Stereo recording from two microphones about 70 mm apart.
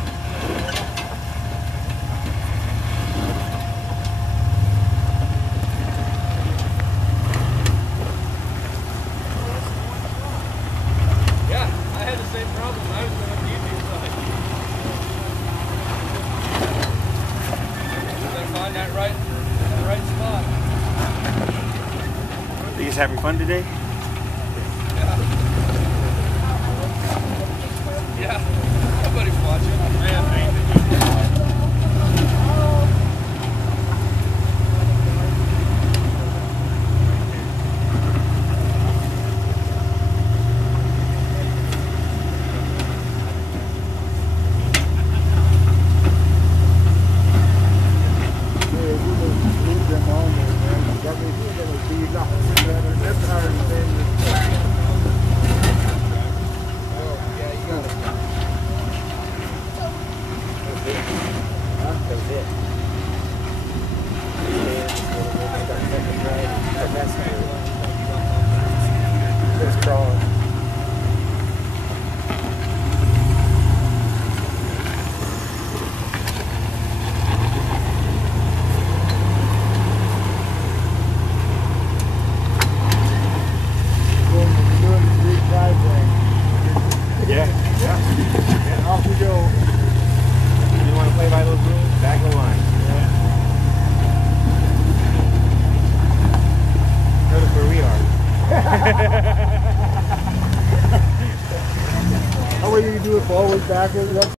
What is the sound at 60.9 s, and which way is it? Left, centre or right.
Vehicle, centre.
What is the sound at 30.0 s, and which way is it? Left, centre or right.
Vehicle, centre.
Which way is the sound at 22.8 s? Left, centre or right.
Centre.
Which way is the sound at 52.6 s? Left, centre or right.
Centre.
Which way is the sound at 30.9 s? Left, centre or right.
Left.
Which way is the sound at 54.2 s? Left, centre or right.
Centre.